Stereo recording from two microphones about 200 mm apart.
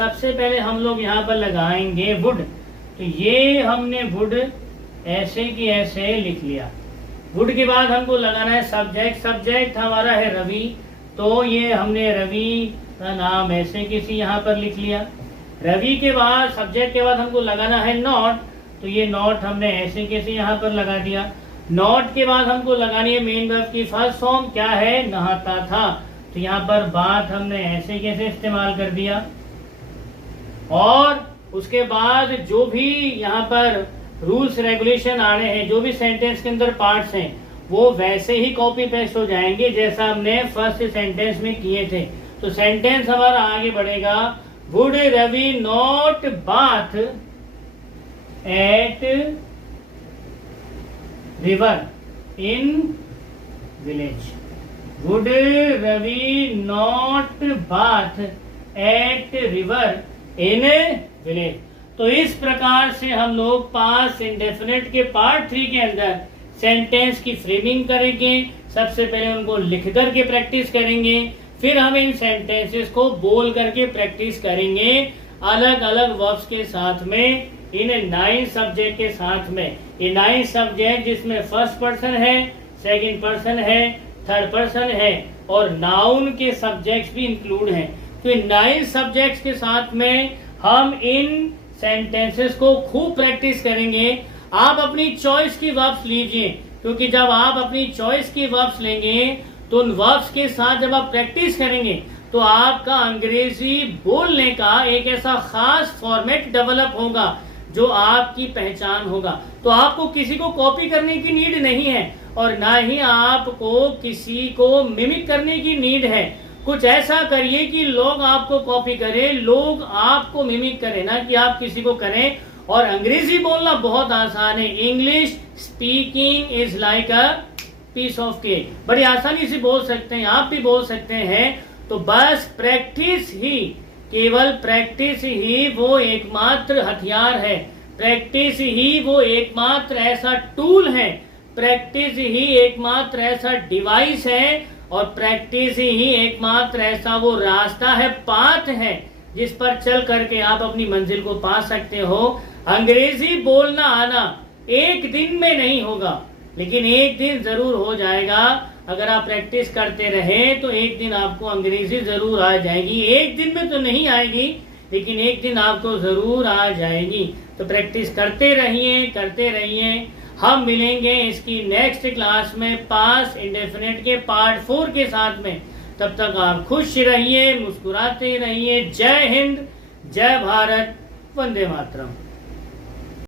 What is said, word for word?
सबसे पहले हम लोग यहाँ पर लगाएंगे वुड। तो ये हमने वुड ऐसे की ऐसे लिख लिया। वुड के बाद हमको लगाना है सब्जेक्ट। सब्जेक्ट हमारा है रवि, तो ये हमने रवि का नाम ऐसे किसी यहाँ पर लिख लिया। रवि के बाद सब्जेक्ट के बाद हमको लगाना है नॉट, तो ये नॉट हमने ऐसे कैसे यहाँ पर लगा दिया। नॉट के बाद हमको लगानी है मेन वर्ब की फर्स्ट फॉर्म, क्या है, नहाता था, तो यहाँ पर बात हमने ऐसे कैसे इस्तेमाल कर दिया। और उसके बाद जो भी यहाँ पर रूल्स रेगुलेशन आ रहे हैं, जो भी सेंटेंस के अंदर पार्ट्स हैं, वो वैसे ही कॉपी पेस्ट हो जाएंगे जैसा हमने फर्स्ट सेंटेंस में किए थे। तो सेंटेंस हमारा आगे बढ़ेगा, would Ravi not bath eight river in village. Would Ravi not bath eight river in village. तो इस प्रकार से हम लोग पास्ट इंडेफिनिट के पार्ट थ्री के अंदर सेंटेंस की फ्रेमिंग करेंगे। सबसे पहले उनको लिख करके प्रैक्टिस करेंगे, फिर हम इन सेंटेंसेस को बोल करके प्रैक्टिस करेंगे अलग अलग वर्ब्स के साथ में, इन नाइन सब्जेक्ट के साथ में। ये नाइन सब्जेक्ट जिसमें फर्स्ट पर्सन है, सेकंड पर्सन है, थर्ड पर्सन है और नाउन के सब्जेक्ट्स भी इंक्लूड हैं। तो इन नाइन सब्जेक्ट्स के साथ में हम इन सेंटेंसेस को खूब प्रैक्टिस करेंगे। आप अपनी चॉइस की वर्ब्स लीजिए, क्योंकि जब आप अपनी चॉइस की वर्ब्स लेंगे तो उन वर्ब्स के साथ जब आप प्रैक्टिस करेंगे तो आपका अंग्रेजी बोलने का एक ऐसा खास फॉर्मेट डेवलप होगा जो आपकी पहचान होगा। तो आपको किसी को कॉपी करने की नीड नहीं है और ना ही आपको किसी को मिमिक करने की नीड है। कुछ ऐसा करिए कि लोग आपको कॉपी करें, लोग आपको मिमिक करें, ना कि आप किसी को करें। और अंग्रेजी बोलना बहुत आसान है। English speaking is like a piece of cake, बड़ी आसानी से बोल सकते हैं, आप भी बोल सकते हैं। तो बस प्रैक्टिस ही, केवल प्रैक्टिस ही वो एकमात्र हथियार है, प्रैक्टिस ही वो एकमात्र ऐसा टूल है, प्रैक्टिस ही एकमात्र ऐसा डिवाइस है और प्रैक्टिस ही एकमात्र ऐसा वो रास्ता है, पाथ है, जिस पर चल करके आप अपनी मंजिल को पा सकते हो। अंग्रेजी बोलना आना एक दिन में नहीं होगा, लेकिन एक दिन जरूर हो जाएगा। अगर आप प्रैक्टिस करते रहे तो एक दिन आपको अंग्रेजी जरूर आ जाएगी। एक दिन में तो नहीं आएगी, लेकिन एक दिन आपको जरूर आ जाएगी। तो प्रैक्टिस करते रहिए, करते रहिए। हम मिलेंगे इसकी नेक्स्ट क्लास में पास्ट इंडेफिनिट के पार्ट फोर के साथ में। तब तक आप खुश रहिए, मुस्कुराते रहिए। जय हिंद, जय भारत, वंदे मातरम।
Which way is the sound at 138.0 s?
20° left (ahead or behind).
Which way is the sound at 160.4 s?
20° left (ahead or behind).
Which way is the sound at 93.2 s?
25° left (ahead or behind).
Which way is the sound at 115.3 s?
20° left (ahead or behind).